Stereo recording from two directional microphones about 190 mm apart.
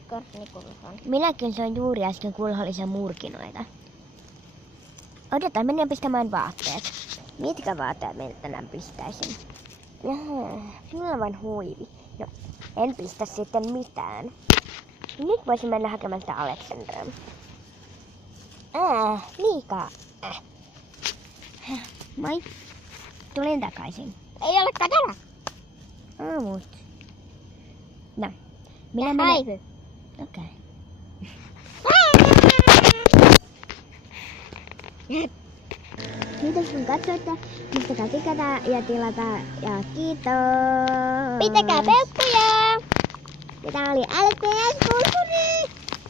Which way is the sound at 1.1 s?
10° right (ahead or behind).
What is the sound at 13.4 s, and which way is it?
A woman's voice, 20° right (ahead or behind).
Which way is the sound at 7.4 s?
5° left (ahead or behind).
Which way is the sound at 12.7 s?
10° right (ahead or behind).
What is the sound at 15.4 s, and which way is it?
A woman's voice, 20° right (ahead or behind).